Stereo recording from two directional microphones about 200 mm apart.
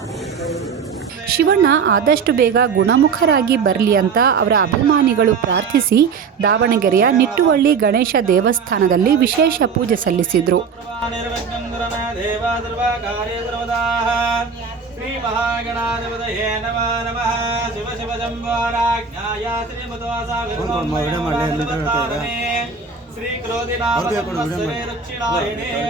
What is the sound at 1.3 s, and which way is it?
A woman's voice, 55° right (ahead or behind).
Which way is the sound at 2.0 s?
45° right (ahead or behind).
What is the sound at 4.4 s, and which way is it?
A woman's voice, 65° right (ahead or behind).